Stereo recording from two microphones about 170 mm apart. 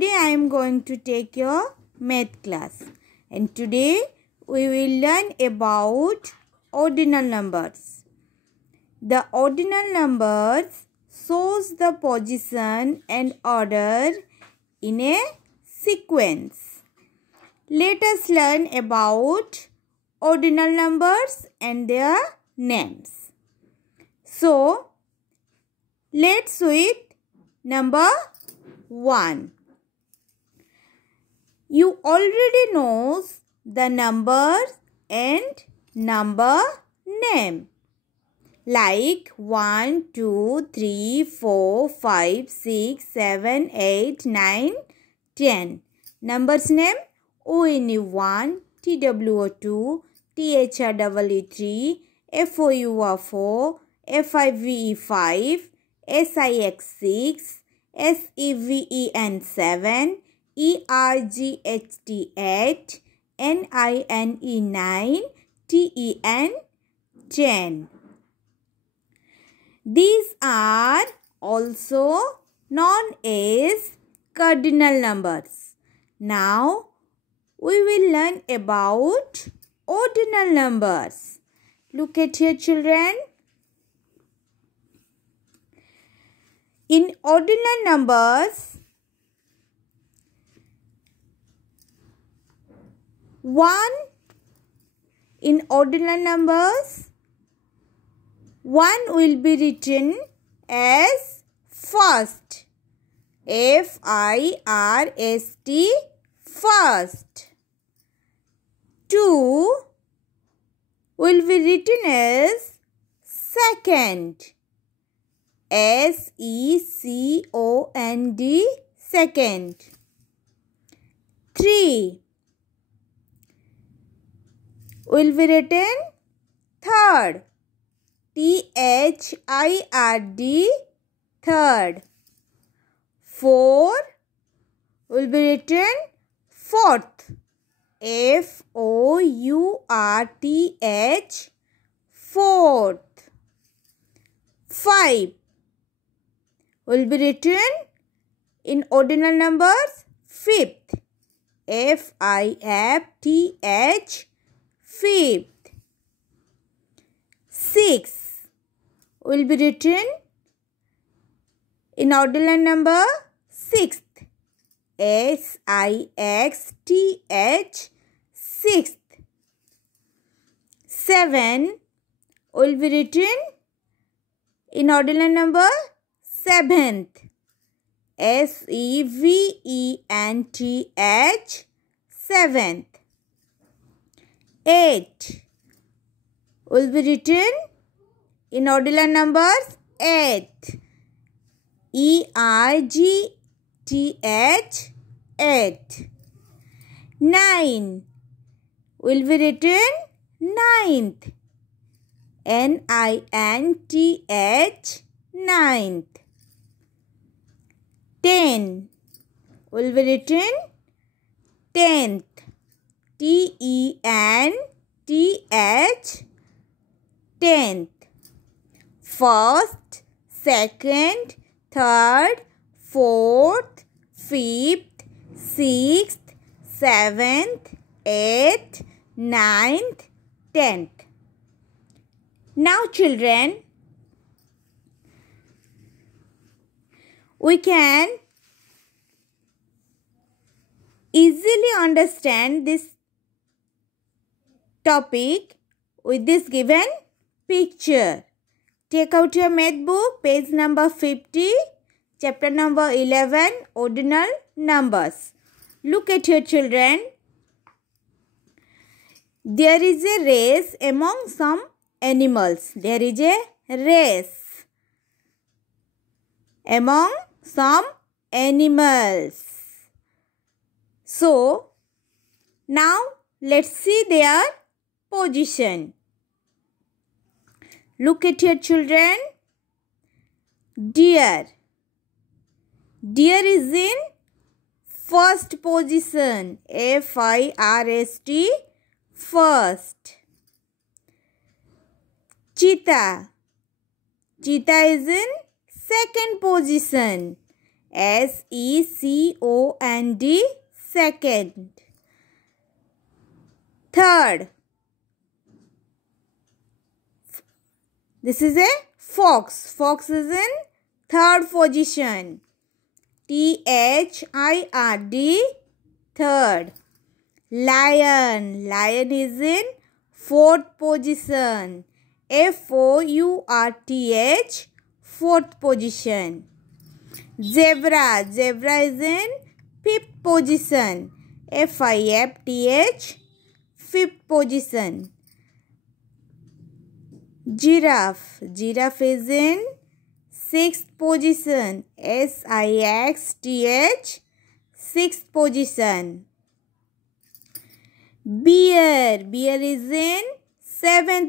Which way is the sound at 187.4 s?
25° left (ahead or behind).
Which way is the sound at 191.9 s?
25° left (ahead or behind).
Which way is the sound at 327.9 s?
30° left (ahead or behind).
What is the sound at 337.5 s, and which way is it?
A woman's voice, 25° left (ahead or behind).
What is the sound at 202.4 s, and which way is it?
A woman's voice, 25° left (ahead or behind).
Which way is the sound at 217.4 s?
25° left (ahead or behind).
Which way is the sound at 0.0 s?
25° left (ahead or behind).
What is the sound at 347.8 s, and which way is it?
A woman's voice, 25° left (ahead or behind).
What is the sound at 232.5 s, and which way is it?
Speech, 20° left (ahead or behind).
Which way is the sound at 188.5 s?
20° left (ahead or behind).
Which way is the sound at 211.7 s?
25° left (ahead or behind).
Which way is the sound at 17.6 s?
25° left (ahead or behind).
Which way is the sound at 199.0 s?
25° left (ahead or behind).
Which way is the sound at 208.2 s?
25° left (ahead or behind).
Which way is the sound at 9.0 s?
25° left (ahead or behind).